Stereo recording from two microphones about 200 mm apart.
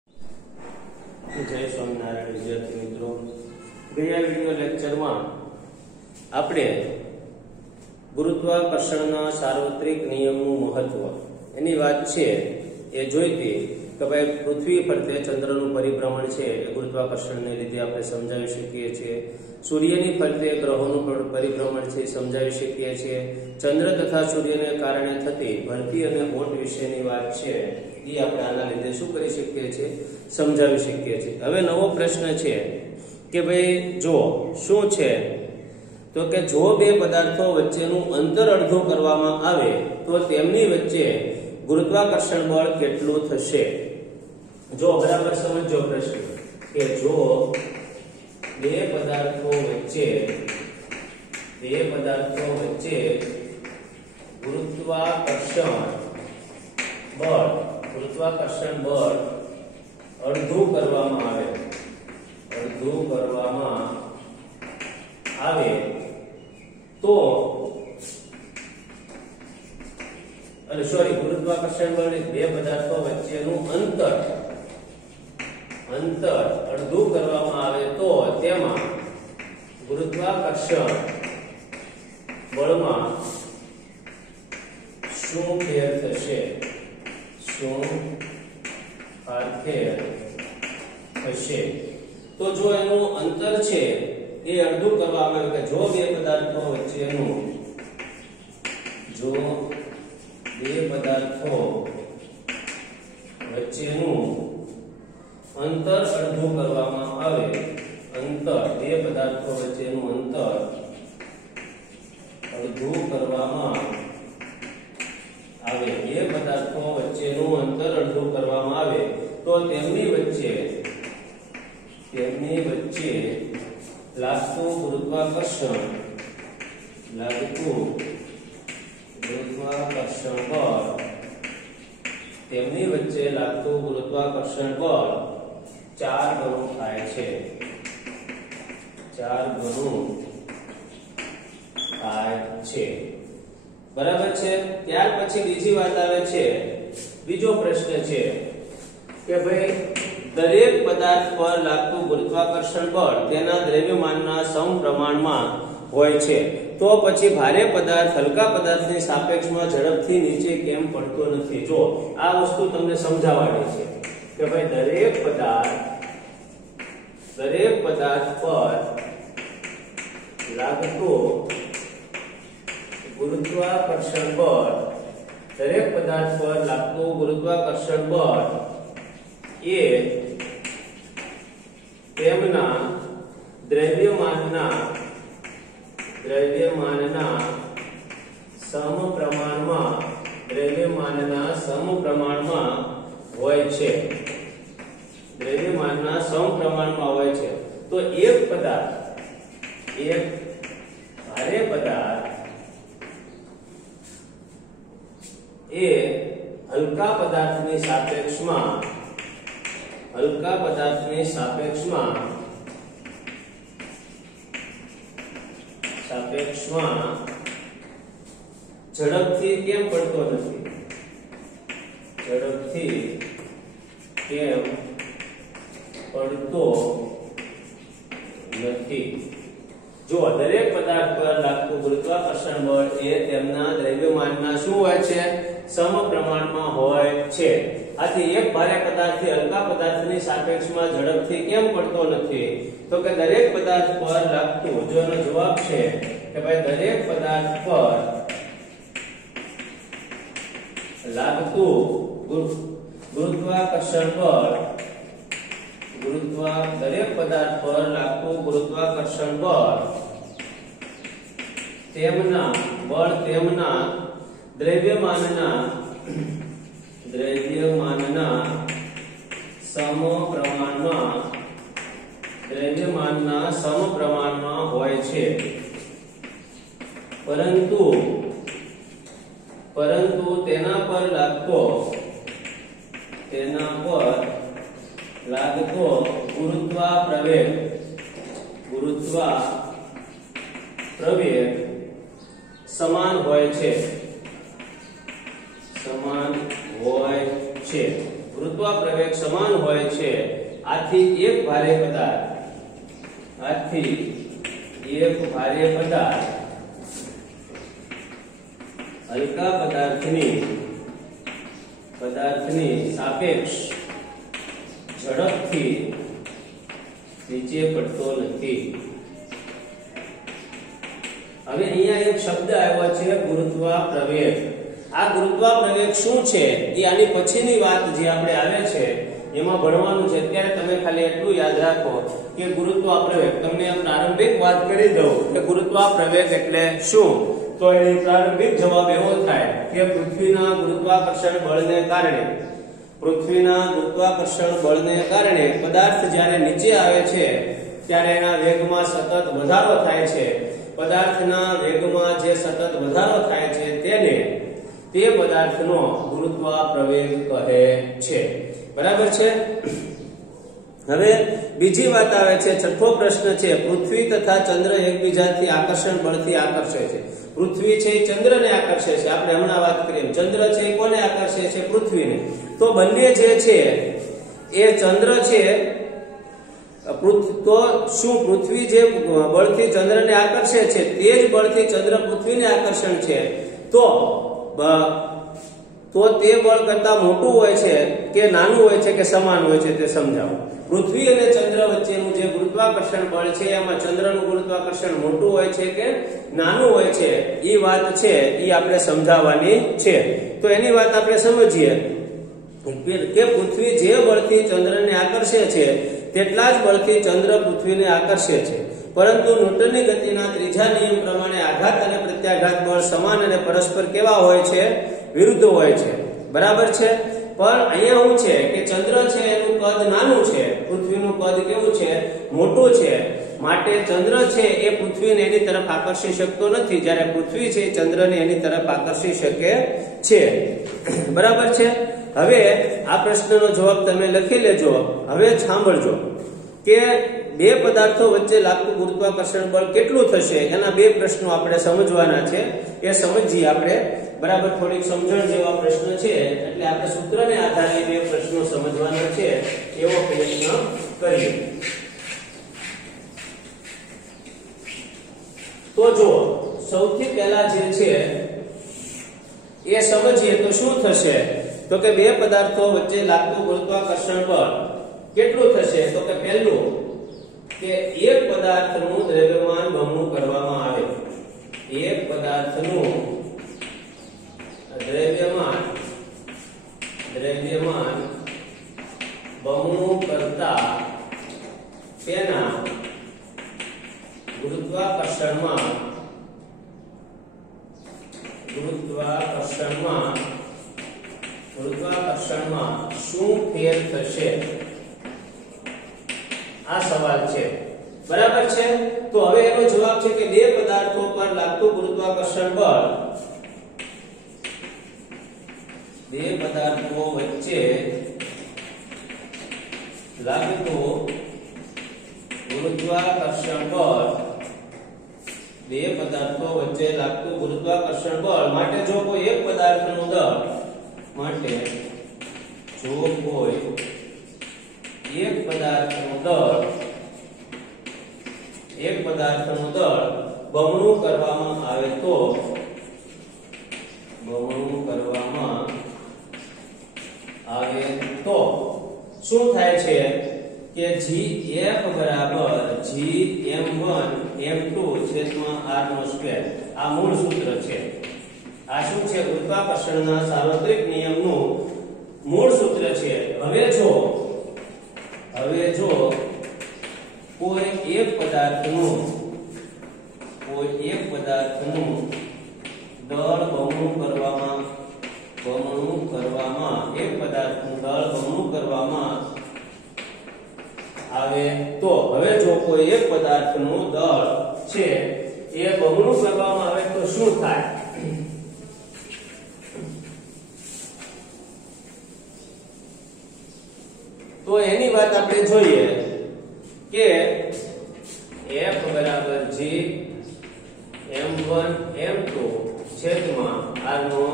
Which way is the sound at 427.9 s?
Centre (ahead or behind).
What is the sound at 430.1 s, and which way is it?
A man's voice, 15° left (ahead or behind).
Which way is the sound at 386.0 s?
15° left (ahead or behind).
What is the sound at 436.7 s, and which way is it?
A man's voice, 10° left (ahead or behind).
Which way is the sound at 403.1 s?
10° left (ahead or behind).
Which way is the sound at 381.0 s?
15° left (ahead or behind).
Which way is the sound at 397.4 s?
10° left (ahead or behind).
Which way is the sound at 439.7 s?
15° left (ahead or behind).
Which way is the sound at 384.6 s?
15° left (ahead or behind).